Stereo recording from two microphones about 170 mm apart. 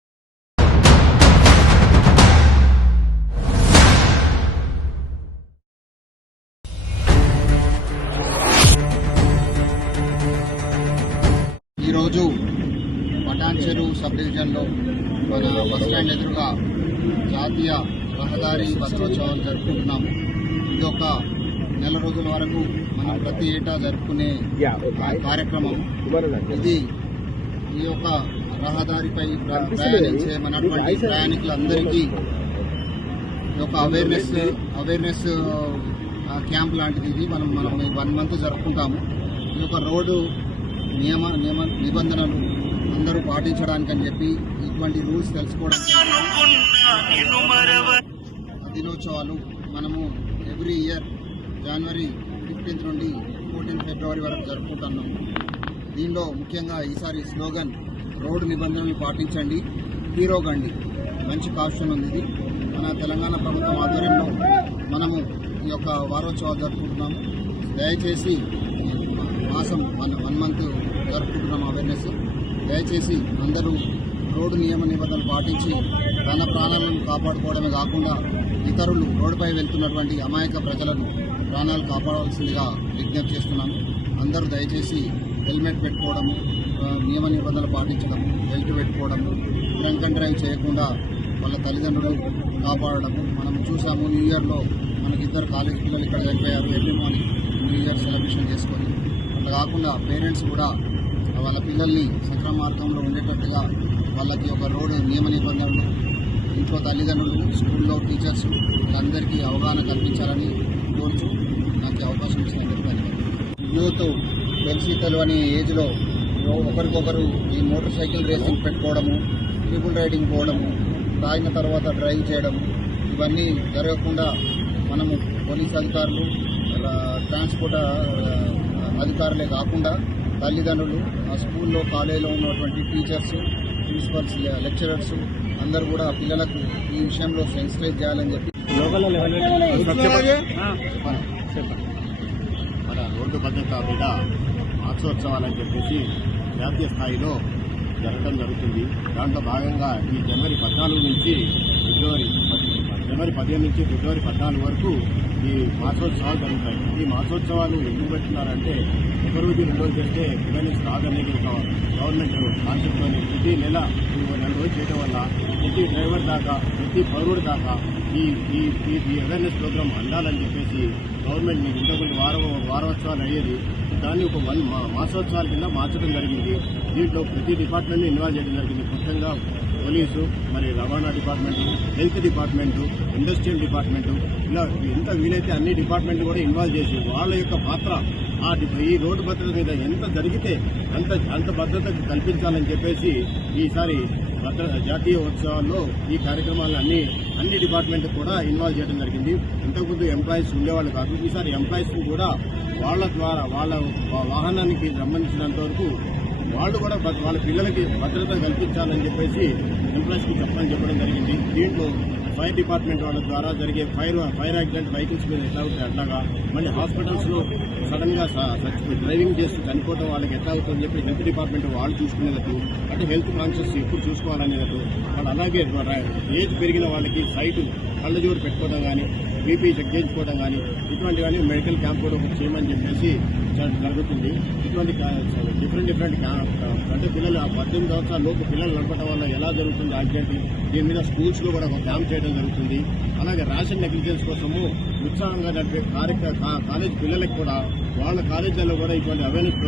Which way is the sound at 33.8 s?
Centre (ahead or behind).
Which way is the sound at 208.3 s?
35° left (ahead or behind).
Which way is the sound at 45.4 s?
60° right (ahead or behind).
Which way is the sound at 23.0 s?
25° left (ahead or behind).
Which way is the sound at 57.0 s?
30° left (ahead or behind).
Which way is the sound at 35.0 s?
30° left (ahead or behind).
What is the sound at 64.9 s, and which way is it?
Speech, 30° left (ahead or behind).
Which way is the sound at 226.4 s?
10° left (ahead or behind).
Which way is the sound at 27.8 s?
25° left (ahead or behind).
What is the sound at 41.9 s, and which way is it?
Speech, 30° left (ahead or behind).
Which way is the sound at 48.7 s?
Centre (ahead or behind).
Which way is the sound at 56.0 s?
Centre (ahead or behind).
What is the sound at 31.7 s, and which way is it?
Speech, 30° left (ahead or behind).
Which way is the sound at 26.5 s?
Centre (ahead or behind).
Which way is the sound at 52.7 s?
Centre (ahead or behind).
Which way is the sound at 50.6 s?
Centre (ahead or behind).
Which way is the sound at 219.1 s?
35° left (ahead or behind).